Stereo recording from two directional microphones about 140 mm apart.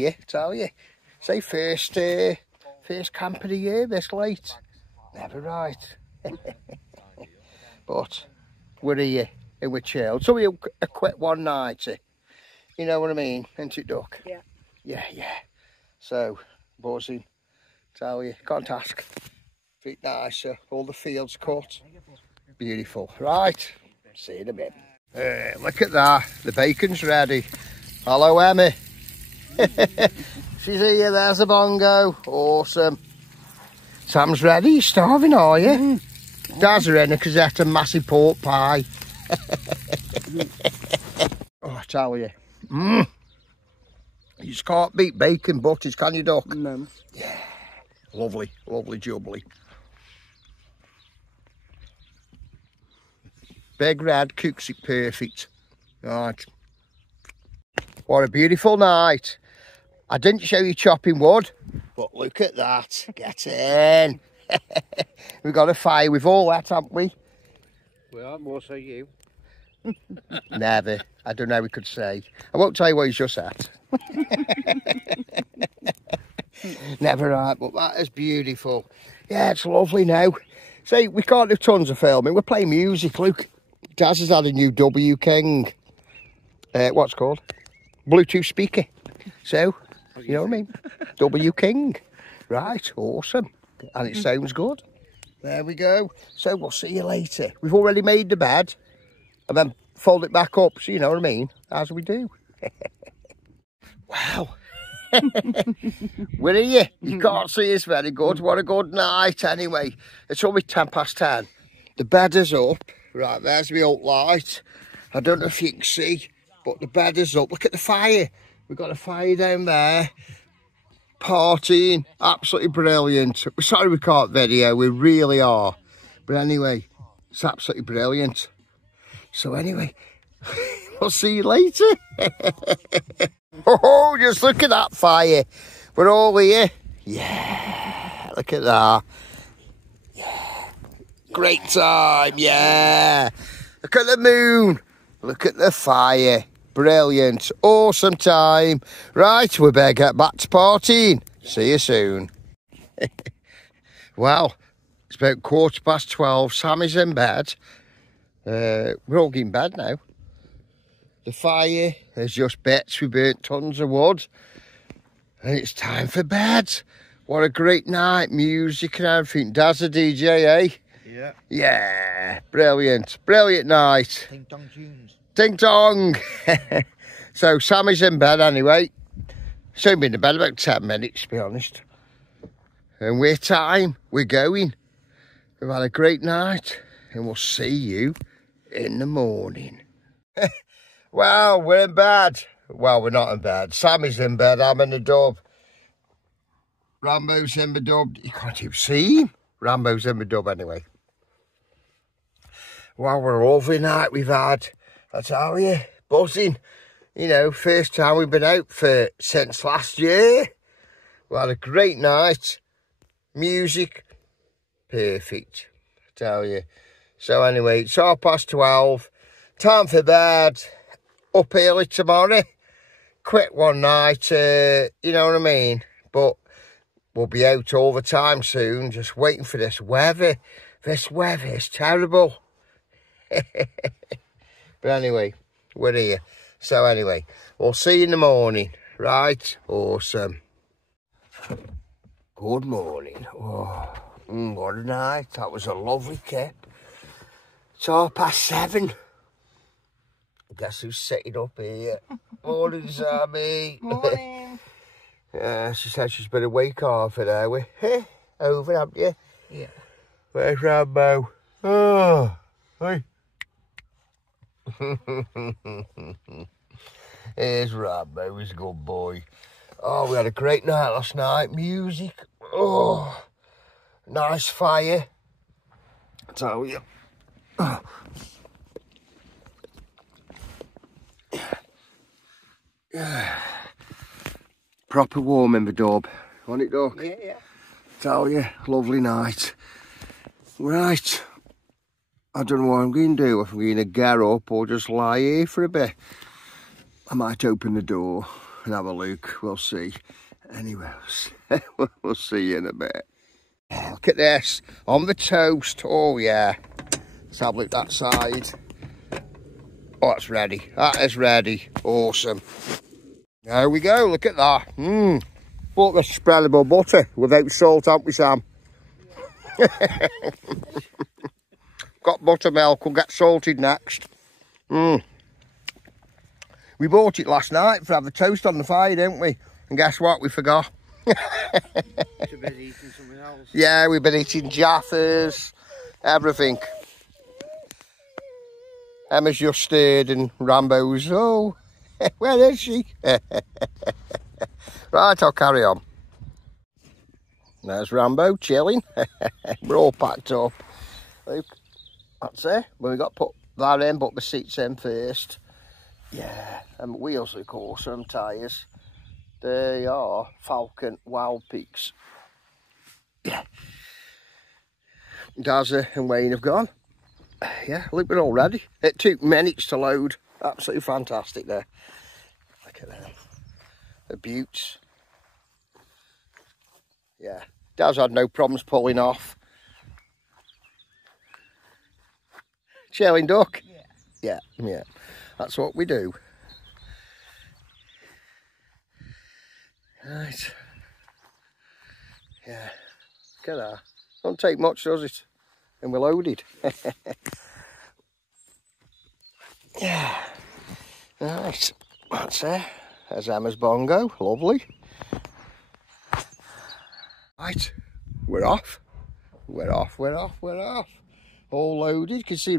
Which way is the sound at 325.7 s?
15° right (ahead or behind).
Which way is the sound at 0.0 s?
5° left (ahead or behind).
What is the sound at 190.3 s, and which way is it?
Speech, 20° left (ahead or behind).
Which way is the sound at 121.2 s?
5° left (ahead or behind).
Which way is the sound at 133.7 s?
Centre (ahead or behind).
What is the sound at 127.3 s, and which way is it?
A man's voice, 15° left (ahead or behind).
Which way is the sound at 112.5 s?
60° right (ahead or behind).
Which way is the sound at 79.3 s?
5° left (ahead or behind).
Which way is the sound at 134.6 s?
10° right (ahead or behind).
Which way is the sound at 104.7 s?
10° left (ahead or behind).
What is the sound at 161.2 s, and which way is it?
Speech, 60° right (ahead or behind).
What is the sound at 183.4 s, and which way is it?
Speech, centre (ahead or behind).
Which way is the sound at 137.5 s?
Centre (ahead or behind).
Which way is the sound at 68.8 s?
10° right (ahead or behind).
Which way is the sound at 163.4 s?
15° left (ahead or behind).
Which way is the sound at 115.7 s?
55° left (ahead or behind).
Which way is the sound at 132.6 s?
70° left (ahead or behind).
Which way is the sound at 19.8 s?
45° left (ahead or behind).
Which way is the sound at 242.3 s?
10° left (ahead or behind).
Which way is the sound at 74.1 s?
90° left.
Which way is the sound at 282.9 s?
5° right (ahead or behind).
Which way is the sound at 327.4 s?
20° right (ahead or behind).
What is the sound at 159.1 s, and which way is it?
Speech, 10° right (ahead or behind).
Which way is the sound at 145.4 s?
Centre (ahead or behind).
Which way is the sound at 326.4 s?
Centre (ahead or behind).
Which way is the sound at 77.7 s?
90° right.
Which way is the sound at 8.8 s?
10° right (ahead or behind).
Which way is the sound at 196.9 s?
70° left (ahead or behind).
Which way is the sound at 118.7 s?
40° left (ahead or behind).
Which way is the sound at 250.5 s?
30° left (ahead or behind).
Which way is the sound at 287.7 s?
20° right (ahead or behind).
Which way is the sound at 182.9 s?
Centre (ahead or behind).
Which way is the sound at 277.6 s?
15° right (ahead or behind).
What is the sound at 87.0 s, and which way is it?
Speech, 10° left (ahead or behind).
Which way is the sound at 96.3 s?
20° left (ahead or behind).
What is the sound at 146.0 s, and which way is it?
Speech, 25° right (ahead or behind).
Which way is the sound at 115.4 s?
40° left (ahead or behind).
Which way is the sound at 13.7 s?
10° right (ahead or behind).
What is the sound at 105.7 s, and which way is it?
Speech, 15° right (ahead or behind).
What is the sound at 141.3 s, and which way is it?
Speech, 50° right (ahead or behind).